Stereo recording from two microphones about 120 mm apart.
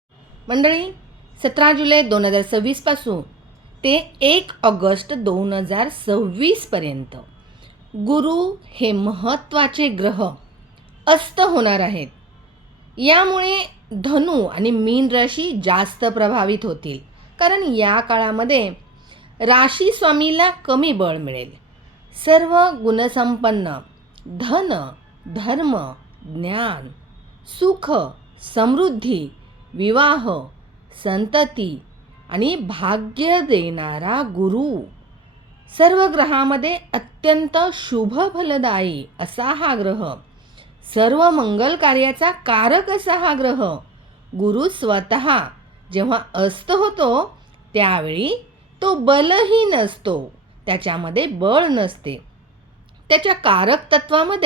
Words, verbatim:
मंडळी, सतरा जुलै दोन हजार सव्वीसपासून ते एक ऑगस्ट दोन हजार सव्वीसपर्यंत गुरु हे महत्त्वाचे ग्रह अस्त होणार आहेत. यामुळे धनु आणि मीन राशी जास्त प्रभावित होतील, कारण या काळामध्ये राशी स्वामीला कमी बळ मिळेल. सर्व गुणसंपन्न धन, धर्म, ज्ञान, सुख, समृद्धी, विवाह, संतती आणि भाग्य देणारा गुरु सर्व ग्रहामध्ये अत्यंत शुभ फलदायी असा हा ग्रह, सर्व मंगल कार्याचा कारक असा हा ग्रह गुरु स्वतः जेव्हा अस्त होतो त्यावेळी तो बलहीन असतो, त्याच्यामध्ये बळ नसते. त्याच्या कारक तत्वामध्ये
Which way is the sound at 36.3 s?
45° right (ahead or behind).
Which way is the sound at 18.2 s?
45° right (ahead or behind).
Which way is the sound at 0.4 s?
45° right (ahead or behind).